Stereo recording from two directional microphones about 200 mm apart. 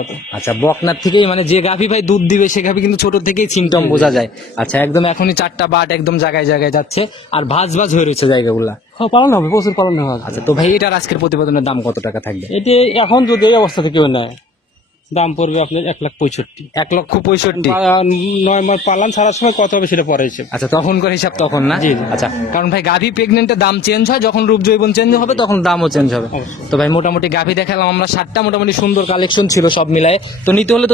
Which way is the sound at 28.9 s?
25° left (ahead or behind).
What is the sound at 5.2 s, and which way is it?
Speech, 55° left (ahead or behind).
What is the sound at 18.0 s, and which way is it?
Speech, 35° left (ahead or behind).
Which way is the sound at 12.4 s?
30° left (ahead or behind).